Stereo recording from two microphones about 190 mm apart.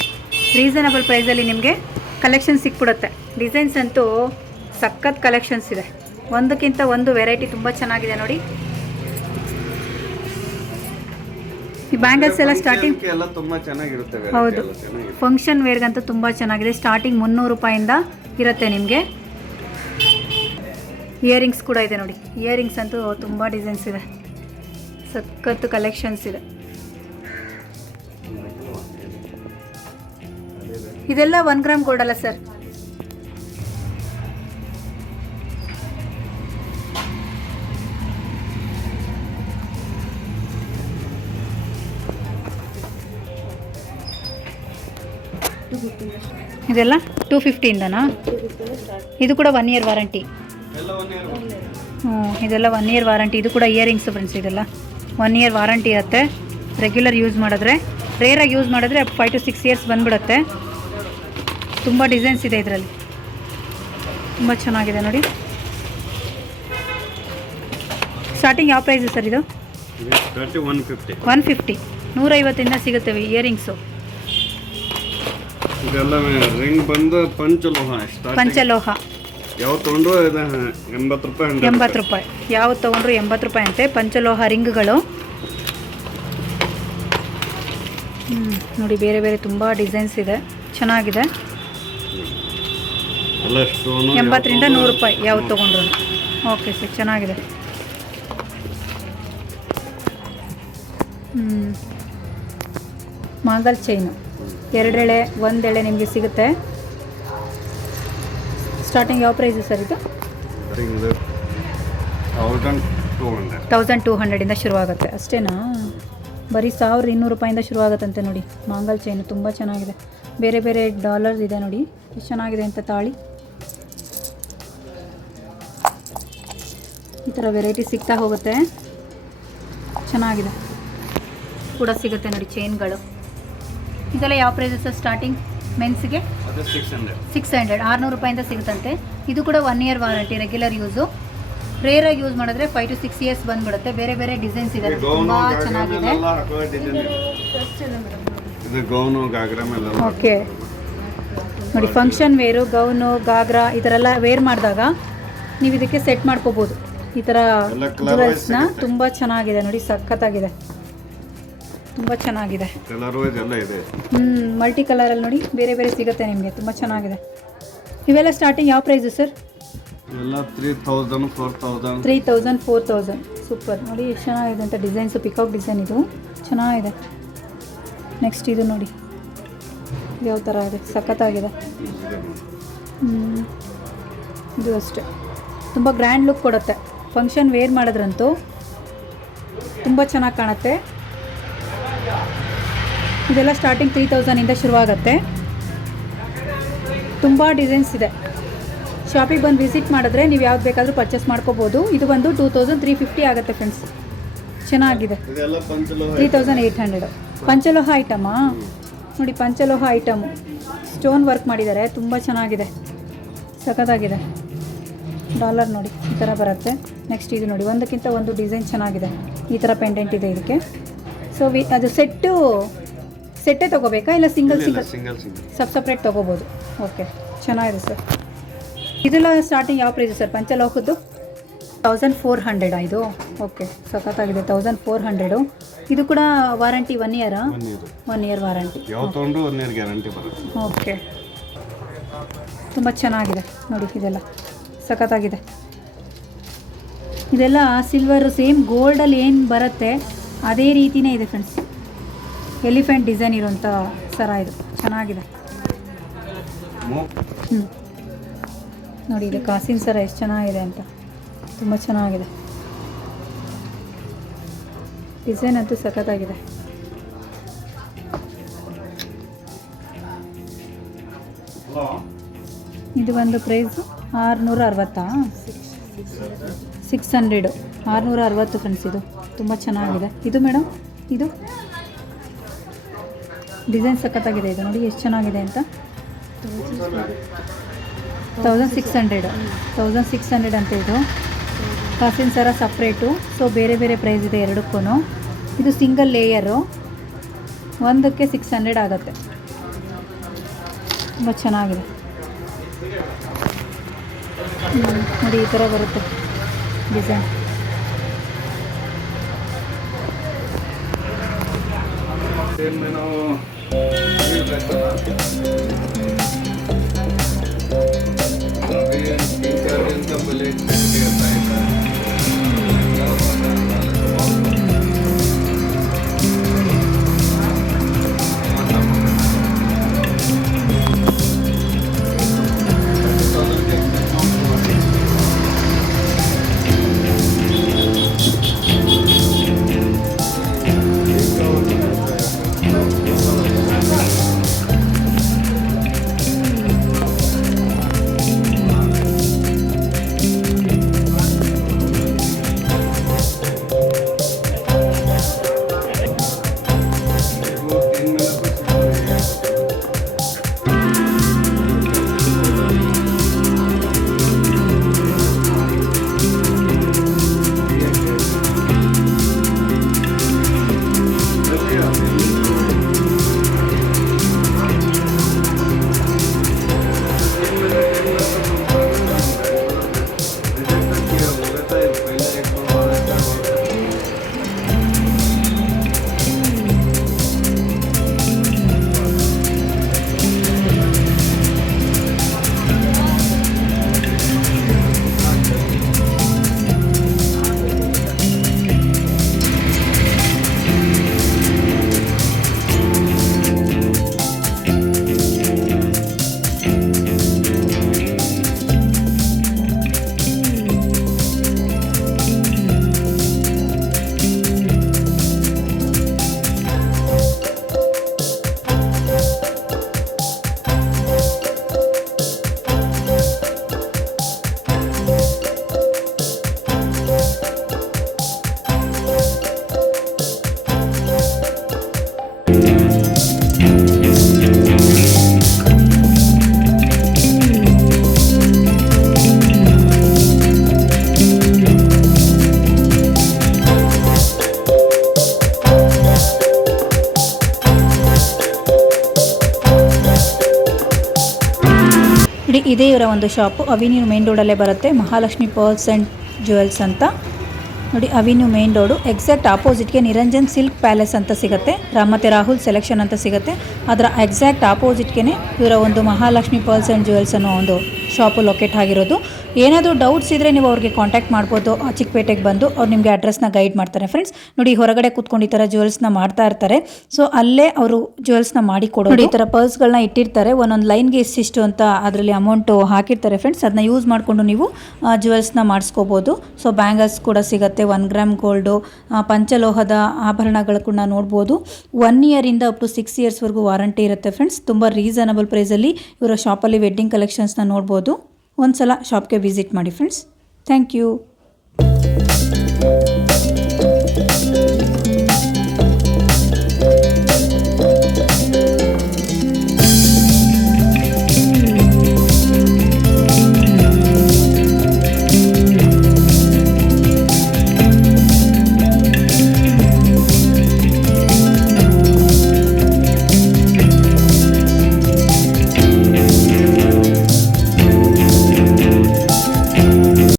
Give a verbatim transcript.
Reasonable ಪ್ರೈಸಲ್ಲಿ ನಿಮಗೆ collection ಸಿಕ್ಬಿಡುತ್ತೆ. ಡಿಸೈನ್ಸ್ ಅಂತೂ ಸಖತ್ ಕಲೆಕ್ಷನ್ಸ್ ಇದೆ, ಒಂದಕ್ಕಿಂತ ಒಂದು ವೆರೈಟಿ ತುಂಬ ಚೆನ್ನಾಗಿದೆ ನೋಡಿ. ಈ ಬ್ಯಾಂಗಲ್ಸ್ ಎಲ್ಲ ಸ್ಟಾರ್ಟಿಂಗ್ ಎಲ್ಲ ತುಂಬಾ ಚೆನ್ನಾಗಿರುತ್ತೆ. ಹೌದು, ಫಂಕ್ಷನ್ ವೇರ್ಗಂತೂ ತುಂಬ ಚೆನ್ನಾಗಿದೆ. ಸ್ಟಾರ್ಟಿಂಗ್ ಮುನ್ನೂರು ರೂಪಾಯಿಂದ ಇರುತ್ತೆ ನಿಮಗೆ. ಇಯರಿಂಗ್ಸ್ ಕೂಡ ಇದೆ ನೋಡಿ. ಇಯರಿಂಗ್ಸ್ ಅಂತೂ ತುಂಬ ಡಿಸೈನ್ಸ್ ಇದೆ, ಸಖತ್ತು ಕಲೆಕ್ಷನ್ಸ್ ಇದೆ. ಇದೆಲ್ಲ ಒನ್ ಗ್ರಾಮ್ ಗೋಲ್ಡ್ ಅಲ್ಲ ಸರ್. ಇದೆಲ್ಲ ಟೂ ಫಿಫ್ಟಿಯಿಂದನಾ? ಇದು ಕೂಡ ಒನ್ ಇಯರ್ ವಾರಂಟಿ. ಹ್ಞೂ, ಇದೆಲ್ಲ ಒನ್ ಇಯರ್ ವಾರಂಟಿ. ಇದು ಕೂಡ ಇಯರಿಂಗ್ಸ್ ಫ್ರೆಂಡ್ಸ್, ಇದೆಲ್ಲ ಒನ್ ಇಯರ್ ವಾರಂಟಿ ಇರುತ್ತೆ. ರೆಗ್ಯುಲರ್ ಯೂಸ್ ಮಾಡಿದ್ರೆ, ರೇರಾಗಿ ಯೂಸ್ ಮಾಡಿದ್ರೆ ಫೈವ್ ಟು ಸಿಕ್ಸ್ ಇಯರ್ಸ್ ಬಂದ್ಬಿಡುತ್ತೆ. ತುಂಬ ಡಿಸೈನ್ಸ್ ಇದೆ ಇದರಲ್ಲಿ, ತುಂಬ ಚೆನ್ನಾಗಿದೆ ನೋಡಿ. ಸ್ಟಾರ್ಟಿಂಗ್ ಯಾವ ಪ್ರೈಸು ಸರ್ ಇದು? ಒನ್ ಫಿಫ್ಟಿ ನೂರೈವತ್ತಿಂದ ಸಿಗುತ್ತವೆ ಇಯರಿಂಗ್ಸು. ಇದೆಲ್ಲ ರಿಂಗ್ ಬಂದು ಪಂಚಲೋಹ. ಪಂಚಲೋಹ ಯಾವ ತೊಗೊಂಡ್ರು ಎಂಬತ್ತು ರೂಪಾಯಿ. ಎಂಬತ್ತು ರೂಪಾಯಿ ಯಾವ ತೊಗೊಂಡ್ರು ಎಂಬತ್ತು ರೂಪಾಯಿ ಅಂತೆ. ಪಂಚಲೋಹ ರಿಂಗ್ಗಳು. ಹ್ಞೂ ನೋಡಿ, ಬೇರೆ ಬೇರೆ ತುಂಬ ಡಿಸೈನ್ಸ್ ಇದೆ, ಚೆನ್ನಾಗಿದೆ. ಎಂಬತ್ತರಿಂದ ನೂರು ರೂಪಾಯಿ ಯಾವ ತೊಗೊಂಡ್ರು. ಓಕೆ ಸರ್, ಚೆನ್ನಾಗಿದೆ. ಹ್ಞೂ ಮಾಂಗಲ್ ಚೈನು ಎರಡೆಳೆ ಒಂದೆಳೆ ನಿಮಗೆ ಸಿಗುತ್ತೆ. ಸ್ಟಾರ್ಟಿಂಗ್ ಯಾವ ಪ್ರೈಸು ಸರ್ ಇದು? ತೌಸಂಡ್ ಟೂ ಹಂಡ್ರೆಡಿಂದ ಶುರುವಾಗುತ್ತೆ ಅಷ್ಟೇನಾ? ಬರೀ ಸಾವಿರದ ಇನ್ನೂರು ರೂಪಾಯಿಂದ ಶುರುವಾಗುತ್ತಂತೆ ನೋಡಿ. ಮಾಂಗಲ್ ಚೈನು ತುಂಬ ಚೆನ್ನಾಗಿದೆ. ಬೇರೆ ಬೇರೆ ಡಾಲರ್ಸ್ ಇದೆ ನೋಡಿ, ಎಷ್ಟು ಚೆನ್ನಾಗಿದೆ ಅಂತ ತಾಳಿ. ಈ ಥರ ವೆರೈಟಿ ಸಿಗ್ತಾ ಹೋಗುತ್ತೆ, ಚೆನ್ನಾಗಿದೆ ಕೂಡ ಸಿಗುತ್ತೆ ನೋಡಿ ಚೈನ್ಗಳು. ಇದೆಲ್ಲ ಯಾವ price sir starting? ಮೆನ್ಸ್ಗೆ six hundred ಆರುನೂರು ರೂಪಾಯಿಂದ ಸಿಗುತ್ತಂತೆ. ಇದು ಕೂಡ one year warranty, regular use. ರೇರಾಗಿ use ಮಾಡಿದ್ರೆ ಫೈವ್ ಟು ಸಿಕ್ಸ್ ಇಯರ್ಸ್ ಬಂದ್ಬಿಡುತ್ತೆ. ಬೇರೆ ಬೇರೆ ಡಿಸೈನ್ಸ್ ಇದೆ, ತುಂಬ ಚೆನ್ನಾಗಿದೆ. ಓಕೆ ನೋಡಿ, ಫಂಕ್ಷನ್ ವೇರು, ಗೌನು, ಗಾಗ್ರಾ ಈ ಥರ ಎಲ್ಲ ವೇರ್ ಮಾಡಿದಾಗ ನೀವು ಇದಕ್ಕೆ ಸೆಟ್ ಮಾಡ್ಕೋಬೋದು. ಈ ಥರ ಜ್ಯುವೆಲ್ಸ್ನ ತುಂಬ ಚೆನ್ನಾಗಿದೆ ನೋಡಿ, ಸಖತ್ತಾಗಿದೆ, ತುಂಬ ಚೆನ್ನಾಗಿದೆ. ಹ್ಞೂ ಮಲ್ಟಿ ಕಲರಲ್ಲಿ ನೋಡಿ, ಬೇರೆ ಬೇರೆ ಸಿಗುತ್ತೆ ನಿಮಗೆ, ತುಂಬ ಚೆನ್ನಾಗಿದೆ. ಇವೆಲ್ಲ ಸ್ಟಾರ್ಟಿಂಗ್ ಯಾವ price sir? Three thousand four thousand three thousand four thousand super ನೋಡಿ, ಎಷ್ಟು ಚೆನ್ನಾಗಿದೆ ಅಂತ ಡಿಸೈನ್ಸು. ಪಿಕಾಕ್ ಡಿಸೈನ್ ಇದು ಚೆನ್ನಾಗಿದೆ. ನೆಕ್ಸ್ಟ್ ಇದು ನೋಡಿ ಯಾವ ಥರ ಇದೆ, ಸಖತ್ತಾಗಿದೆ. ಹ್ಞೂ ಇದು ಅಷ್ಟೇ, ತುಂಬ ಗ್ರ್ಯಾಂಡ್ ಲುಕ್ ಕೊಡುತ್ತೆ. ಫಂಕ್ಷನ್ ವೇರ್ ಮಾಡಿದ್ರಂತೂ ತುಂಬ ಚೆನ್ನಾಗಿ ಕಾಣುತ್ತೆ. ಇದೆಲ್ಲ ಸ್ಟಾರ್ಟಿಂಗ್ ತ್ರೀ ತೌಸಂಡಿಂದ ಶುರುವಾಗುತ್ತೆ. ತುಂಬ ಡಿಸೈನ್ಸ್ ಇದೆ. ಶಾಪಿಗೆ ಬಂದು ವಿಸಿಟ್ ಮಾಡಿದ್ರೆ ನೀವು ಯಾವ್ದು ಬೇಕಾದರೂ ಪರ್ಚೇಸ್ ಮಾಡ್ಕೋಬೋದು. ಇದು ಬಂದು ಟೂ ತೌಸಂಡ್ ತ್ರೀ ಫಿಫ್ಟಿ ಆಗುತ್ತೆ ಫ್ರೆಂಡ್ಸ್, ಚೆನ್ನಾಗಿದೆ. ತ್ರೀ ತೌಸಂಡ್ ಏಯ್ಟ್ ಹಂಡ್ರೆಡು ಪಂಚಲೋಹ ಐಟಮಾ ನೋಡಿ. ಪಂಚಲೋಹ ಐಟಮು ಸ್ಟೋನ್ ವರ್ಕ್ ಮಾಡಿದ್ದಾರೆ, ತುಂಬ ಚೆನ್ನಾಗಿದೆ, ಸಖತ್ತಾಗಿದೆ. ಡಾಲರ್ ನೋಡಿ ಈ ಥರ ಬರುತ್ತೆ. ನೆಕ್ಸ್ಟ್ ಇದು ನೋಡಿ, ಒಂದಕ್ಕಿಂತ ಒಂದು ಡಿಸೈನ್ ಚೆನ್ನಾಗಿದೆ. ಈ ಥರ ಪೆಂಡೆಂಟ್ ಇದೆ ಇದಕ್ಕೆ. ಸೊ ವಿ ಅದು ಸೆಟ್ಟು ಸೆಟ್ಟೇ ತೊಗೋಬೇಕಾ ಇಲ್ಲ ಸಿಂಗಲ್ ಸಿಂಗಲ್ ಸಬ್ ಸಪ್ರೇಟ್ ತೊಗೋಬೋದು? ಓಕೆ, ಚೆನ್ನಾಗಿದೆ ಸರ್. ಇದೆಲ್ಲ ಸ್ಟಾರ್ಟಿಂಗ್ ಯಾವ ಪ್ರೈಸು ಸರ್ ಪಂಚಲೋಹದ್ದು? ತೌಸಂಡ್ ಫೋರ್ ಹಂಡ್ರೆಡಾ ಇದು? ಓಕೆ, ಸಖತ್ತಾಗಿದೆ. Thousand four hundred. ಇದು ಕೂಡ warranty one ಇಯರಾ? One year warranty. Okay, ತುಂಬ ಚೆನ್ನಾಗಿದೆ ನೋಡಿ, ಇದೆಲ್ಲ ಸಖತ್ತಾಗಿದೆ. ಇದೆಲ್ಲ ಸಿಲ್ವರು ಸೇಮ್ ಗೋಲ್ಡಲ್ಲಿ ಏನು ಬರುತ್ತೆ ಅದೇ ರೀತಿಯೇ ಇದೆ ಫ್ರೆಂಡ್ಸ್. ಎಲಿಫೆಂಟ್ ಡಿಸೈನ್ ಇರೋಂಥ ಸರ ಇದು, ಚೆನ್ನಾಗಿದೆ. ಹ್ಞೂ ನೋಡಿ, ಇದು ಕಾಸಿನ ಸರ ಎಷ್ಟು ಚೆನ್ನಾಗಿದೆ ಅಂತ, ತುಂಬ ಚೆನ್ನಾಗಿದೆ. ಡಿಸೈನ್ ಅಂತೂ ಸಖತ್ತಾಗಿದೆ. ಇದು ಒಂದು ಪ್ರೈಸು ಆರುನೂರ ಅರವತ್ತಾ ಸಿಕ್ಸ್ ಹಂಡ್ರೆಡು ಆರುನೂರ ಅರವತ್ತು ಫ್ರೆಂಡ್ಸ್. ಇದು ತುಂಬ ಚೆನ್ನಾಗಿದೆ. ಇದು ಮೇಡಮ್ ಇದು ಡಿಸೈನ್ ಸಖತ್ತಾಗಿದೆ. ಇದು ನೋಡಿ ಎಷ್ಟು ಚೆನ್ನಾಗಿದೆ ಅಂತ. Thousand six hundred thousand six hundred ಅಂತ. ಇದು ಕಾಸಿನ ಸರ ಸಪ್ರೇಟು. ಸೊ ಬೇರೆ ಬೇರೆ ಪ್ರೈಸ್ ಇದೆ ಎರಡಕ್ಕೂ. ಇದು ಸಿಂಗಲ್ ಲೇಯರು, ಒಂದಕ್ಕೆ ಸಿಕ್ಸ್ ಹಂಡ್ರೆಡ್ ಆಗುತ್ತೆ. ತುಂಬ ಚೆನ್ನಾಗಿದೆ ನೋಡಿ. ಈ ಥರ ಬರುತ್ತೆ ಡಿಸೈನ್. ಇದೇ ಇವರ ಒಂದು ಶಾಪು. ಅವಿನ್ಯೂ ಮೇನ್ ರೋಡಲ್ಲೇ ಬರುತ್ತೆ. ಮಹಾಲಕ್ಷ್ಮಿ ಪರ್ಲ್ಸ್ ಆ್ಯಂಡ್ ಜ್ಯುವೆಲ್ಸ್ ಅಂತ ನೋಡಿ. Avenue main road exact ಆಪೋಸಿಟ್ಗೆ Niranjan silk palace ಅಂತ ಸಿಗುತ್ತೆ. ಮತ್ತು ರಾಹುಲ್ ಸೆಲೆಕ್ಷನ್ ಅಂತ ಸಿಗುತ್ತೆ. ಅದರ ಎಕ್ಸಾಕ್ಟ್ ಆಪೋಸಿಟ್ಗೆ ಇವರ ಒಂದು ಮಹಾಲಕ್ಷ್ಮಿ ಪರ್ಲ್ಸ್ ಆ್ಯಂಡ್ ಜ್ಯುವೆಲ್ಸ್ ಅನ್ನೋ ಒಂದು ಶಾಪು ಲೊಕೇಟ್ ಆಗಿರೋದು. ಏನಾದರೂ ಡೌಟ್ಸ್ ಇದ್ದರೆ ನೀವು ಅವ್ರಿಗೆ ಕಾಂಟ್ಯಾಕ್ಟ್ ಮಾಡ್ಬೋದು. ಚಿಕ್ಕಪೇಟೆಗೆ ಬಂದು ಅವ್ರು ನಿಮಗೆ ಅಡ್ರೆಸ್ನ ಗೈಡ್ ಮಾಡ್ತಾರೆ ಫ್ರೆಂಡ್ಸ್. ನೋಡಿ ಹೊರಗಡೆ ಕೂತ್ಕೊಂಡು ಈ ಥರ ಜ್ಯುವೆಲ್ಸ್ನ ಮಾಡ್ತಾ ಇರ್ತಾರೆ. ಸೊ ಅಲ್ಲೇ ಅವರು ಜ್ಯುವೆಲ್ಸ್ನ ಮಾಡಿ ಕೊಡೋದು. ಈ ಥರ ಪರ್ಸ್ಗಳನ್ನ ಇಟ್ಟಿರ್ತಾರೆ. ಒಂದೊಂದು ಲೈನ್ಗೆ ಇಷ್ಟಿಷ್ಟು ಅಂತ ಅದರಲ್ಲಿ ಅಮೌಂಟು ಹಾಕಿರ್ತಾರೆ ಫ್ರೆಂಡ್ಸ್. ಅದನ್ನ ಯೂಸ್ ಮಾಡಿಕೊಂಡು ನೀವು ಜ್ಯುವೆಲ್ಸ್ನ ಮಾಡಿಸ್ಕೋಬೋದು. ಸೊ ಬ್ಯಾಂಗಲ್ಸ್ ಕೂಡ ಸಿಗುತ್ತೆ. ಒನ್ ಗ್ರಾಮ್ ಗೋಲ್ಡು, ಪಂಚಲೋಹದ ಆಭರಣಗಳು ಕೂಡ ನೋಡ್ಬೋದು. One ಇಯರಿಂದ up to six ಇಯರ್ಸ್ವರೆಗೂ warranty ಇರುತ್ತೆ ಫ್ರೆಂಡ್ಸ್. ತುಂಬ ರೀಸನಬಲ್ ಪ್ರೈಸಲ್ಲಿ ಇವರ ಶಾಪಲ್ಲಿ ವೆಡ್ಡಿಂಗ್ ಕಲೆಕ್ಷನ್ಸ್ನ ನೋಡ್ಬೋದು. ಒಂದು ಸಲ ಶಾಪ್ಗೆ ವಿಸಿಟ್ ಮಾಡಿ ಫ್ರೆಂಡ್ಸ್. Thank you.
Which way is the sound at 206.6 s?
Centre (ahead or behind).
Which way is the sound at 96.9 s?
Centre (ahead or behind).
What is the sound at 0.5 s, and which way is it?
Speech, 10° left (ahead or behind).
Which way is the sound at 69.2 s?
5° left (ahead or behind).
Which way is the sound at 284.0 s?
20° left (ahead or behind).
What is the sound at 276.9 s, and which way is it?
A woman's voice, 25° left (ahead or behind).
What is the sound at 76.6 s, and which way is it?
Speech, centre (ahead or behind).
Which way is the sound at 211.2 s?
20° left (ahead or behind).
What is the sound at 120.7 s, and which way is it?
Speech, 15° left (ahead or behind).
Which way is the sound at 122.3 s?
Centre (ahead or behind).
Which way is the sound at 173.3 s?
Centre (ahead or behind).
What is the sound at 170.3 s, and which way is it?
Speech, 30° left (ahead or behind).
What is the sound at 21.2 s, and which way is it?
Speech, 15° left (ahead or behind).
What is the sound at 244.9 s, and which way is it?
Speech, 15° left (ahead or behind).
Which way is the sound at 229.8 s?
40° left (ahead or behind).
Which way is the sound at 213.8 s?
25° left (ahead or behind).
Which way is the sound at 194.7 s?
35° left (ahead or behind).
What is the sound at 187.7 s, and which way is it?
A woman's voice, 30° left (ahead or behind).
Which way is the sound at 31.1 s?
15° left (ahead or behind).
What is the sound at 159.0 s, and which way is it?
Speech, 15° left (ahead or behind).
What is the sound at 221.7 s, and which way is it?
Speech, 15° left (ahead or behind).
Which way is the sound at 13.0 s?
15° right (ahead or behind).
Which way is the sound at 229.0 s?
10° left (ahead or behind).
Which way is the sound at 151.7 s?
15° left (ahead or behind).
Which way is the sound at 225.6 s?
20° left (ahead or behind).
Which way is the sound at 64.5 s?
Centre (ahead or behind).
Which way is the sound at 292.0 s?
15° left (ahead or behind).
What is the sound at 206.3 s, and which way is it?
A woman's voice, 15° left (ahead or behind).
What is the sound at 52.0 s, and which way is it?
Speech, 5° left (ahead or behind).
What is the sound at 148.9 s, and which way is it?
Speech, 10° left (ahead or behind).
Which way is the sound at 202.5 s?
15° left (ahead or behind).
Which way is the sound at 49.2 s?
5° left (ahead or behind).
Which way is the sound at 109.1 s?
20° left (ahead or behind).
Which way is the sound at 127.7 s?
10° left (ahead or behind).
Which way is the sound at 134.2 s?
Centre (ahead or behind).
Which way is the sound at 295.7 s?
20° left (ahead or behind).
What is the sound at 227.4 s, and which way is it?
Speech, 15° left (ahead or behind).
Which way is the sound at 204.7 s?
30° left (ahead or behind).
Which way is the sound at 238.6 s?
5° right (ahead or behind).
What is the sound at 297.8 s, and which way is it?
A woman's voice, 20° left (ahead or behind).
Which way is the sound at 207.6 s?
20° left (ahead or behind).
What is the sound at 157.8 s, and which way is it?
Speech, 25° right (ahead or behind).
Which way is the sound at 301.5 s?
20° left (ahead or behind).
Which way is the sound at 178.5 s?
25° left (ahead or behind).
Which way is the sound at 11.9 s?
5° left (ahead or behind).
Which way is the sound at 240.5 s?
25° left (ahead or behind).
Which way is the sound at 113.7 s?
5° left (ahead or behind).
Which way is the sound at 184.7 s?
15° left (ahead or behind).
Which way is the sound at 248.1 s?
15° left (ahead or behind).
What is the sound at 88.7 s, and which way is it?
Speech, centre (ahead or behind).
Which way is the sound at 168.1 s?
30° left (ahead or behind).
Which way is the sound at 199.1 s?
15° left (ahead or behind).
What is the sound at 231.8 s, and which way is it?
Speech, 10° left (ahead or behind).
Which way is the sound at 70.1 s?
10° right (ahead or behind).